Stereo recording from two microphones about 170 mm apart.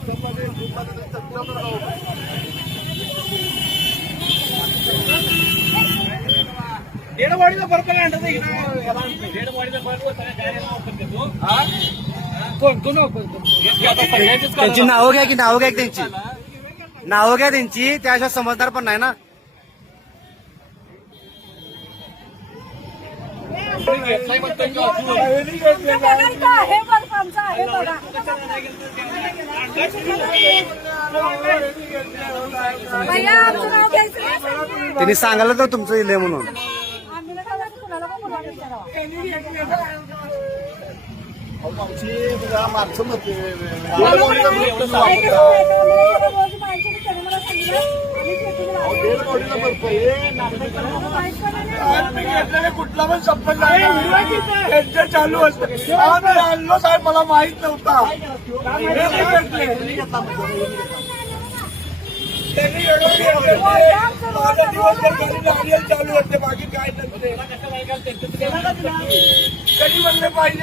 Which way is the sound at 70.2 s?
Centre (ahead or behind).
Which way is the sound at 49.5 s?
Centre (ahead or behind).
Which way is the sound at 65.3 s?
35° right (ahead or behind).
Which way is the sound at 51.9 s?
Centre (ahead or behind).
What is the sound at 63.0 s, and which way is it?
Speech, 60° right (ahead or behind).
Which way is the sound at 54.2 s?
Centre (ahead or behind).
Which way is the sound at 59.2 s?
Centre (ahead or behind).